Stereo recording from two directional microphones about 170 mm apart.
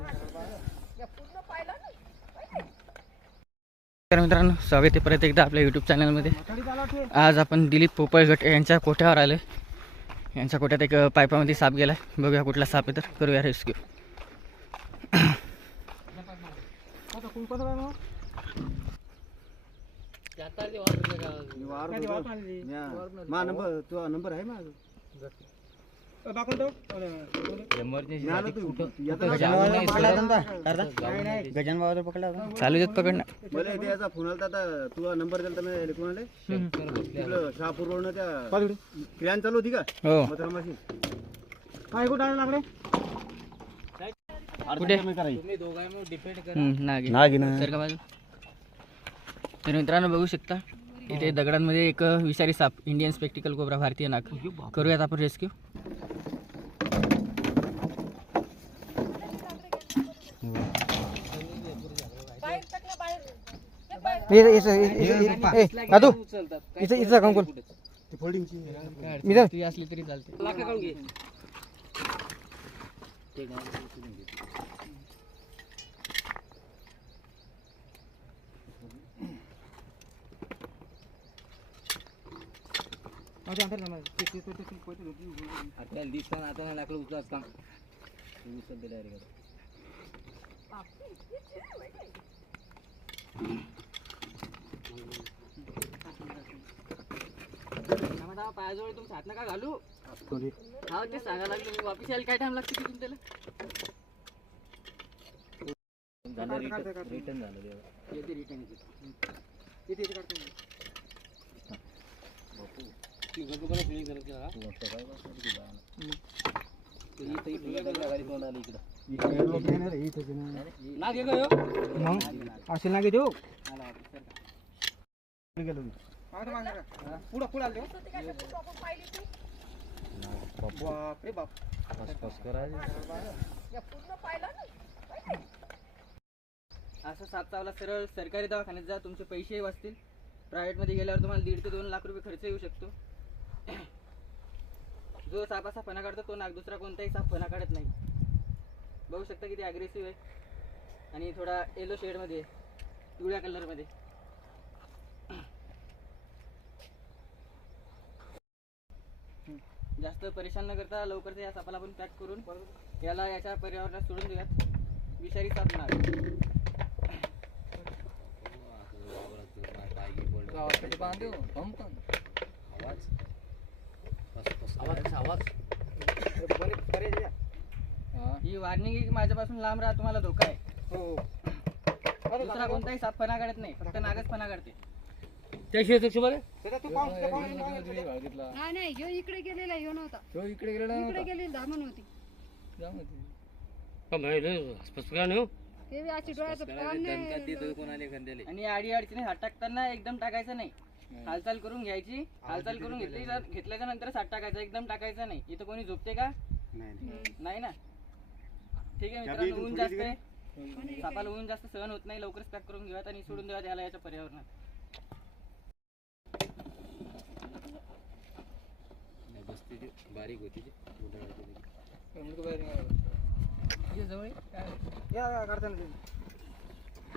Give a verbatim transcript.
तर मित्रांनो, स्वागत आहे परत एकदा आपल्या यूट्यूब चॅनलमध्ये. आज आपण दिलीप पोपळगट यांच्या कोठ्यावर आलो आहे. यांच्या कोठ्यात एक पाईपामध्ये साप गेला आहे. बघूया कुठला साप आहे, तर करूया रेस्क्यू. नंबर आहे माझा गजान बाबा पकडला चालू देत पकडणार मला इथे याचा फोन आला होता. तुझा नंबर दिला ना कोणाला तिकडं शहापूर रोड ना त्या क्रियान चालू होती का? हो मथुरामाशी काय कुठं आलं लागले कुठे तुम्ही दोघांमध्ये डिपेंड करा नागी नागी ना सर का बाजू. तर मित्रांनो बघू शकता इथे दगडांमध्ये एक विषारी साप, इंडियन स्पेक्टिकल कोब्रा, भारतीय नाग. करूयात आपण रेस्क्यू. मी असली तरी चालते. आपल्याला दिसताना आता नाही लाकडं उचलाच काम उचल दिला रे. पायाजवळ तुमच्या हात नका घालू. हा ते सांगा लागलं मी वापिस यायला काय टाइम लागते तिथून त्याला. रिटर्न झालं येते रिटर्न तिथे इथे काढतो बापू ती गडबड करा फिलिंग करत का तू वाटतं काय बस ती ती ती गाडी कोण आली इकडं इकडे लोक येणार आहे इथे ना घे गयो मग असेल ना घे देऊ आला ऑफिसर गेलो आता मागा पुढे पुढे आले बाप रे बाप बस बस करायचं या पूर्ण पाहिलं ना. असं साप चावला सरळ सरकारी दवाखान्यात जा, तुमचे पैसे वाचतील. प्रायव्हेटमध्ये गेल्यावर तुम्हाला दीड ते दोन लाख रुपये खर्च येऊ शकतो. जो साप असा फणा काढतो तो नाग दुसरा कोणताही साप फणा काढत नाही. बघू शकता किती अग्रेसिव्ह आहे आणि थोडा येलो शेडमध्ये आहे, पिवळ्या कलरमध्ये. जास्त परेशान न करता लवकर या सापाला आपण पॅक करून याला याच्या पर्यावरणात सोडून देऊयात. विषारी साप नाग ही वॉर्निंग आहे की माझ्यापासून लांब राहा, तुम्हाला धोका आहे. हो दुसरा कोणताही साप फणा काढत नाही, फक्त नागच फणा काढते. त्याशिवाय इकडे गेलेला ह्यो नव्हता, ह्यो इकडे गेलेला इकडे गेलेली धामण होती आणि आडी अडचणी हात टाकताना एकदम टाकायचं नाही, हालचाल करून घ्यायची. हालचाल करून घेतली घेतल्याच्या नंतरच हात टाकायचा, एकदम टाकायचा नाही. इथं कोणी झोपते का? नाही ना. ठीक आहे मित्रांनो, ऊन जास्त आहे, सापाला ऊन जास्त सहन होत नाही. लवकरच पॅक करून घेऊयात आणि सोडून देऊयात याला याच्या पर्यावरणात. बारीक होती जवळ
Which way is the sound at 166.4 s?
85° left.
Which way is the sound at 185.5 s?
90° left.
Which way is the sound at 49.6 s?
Centre (ahead or behind).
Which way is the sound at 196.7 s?
65° left (ahead or behind).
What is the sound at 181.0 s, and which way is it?
Speech, 50° left (ahead or behind).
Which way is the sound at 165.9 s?
80° left.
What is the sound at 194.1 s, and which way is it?
A man's voice, 55° left (ahead or behind).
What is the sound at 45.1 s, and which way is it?
A man's voice, 25° left (ahead or behind).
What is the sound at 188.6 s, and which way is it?
Speech, 55° left (ahead or behind).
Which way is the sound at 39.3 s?
10° left (ahead or behind).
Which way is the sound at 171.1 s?
80° left.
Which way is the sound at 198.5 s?
5° left (ahead or behind).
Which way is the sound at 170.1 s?
70° left (ahead or behind).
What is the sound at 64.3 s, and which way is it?
Speech, 10° right (ahead or behind).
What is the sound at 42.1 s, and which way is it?
Speech, 20° right (ahead or behind).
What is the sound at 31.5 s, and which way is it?
Speech, 55° right (ahead or behind).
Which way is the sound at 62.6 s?
20° left (ahead or behind).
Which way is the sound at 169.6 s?
75° left (ahead or behind).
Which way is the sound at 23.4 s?
20° left (ahead or behind).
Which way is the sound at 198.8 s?
25° left (ahead or behind).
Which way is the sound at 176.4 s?
50° left (ahead or behind).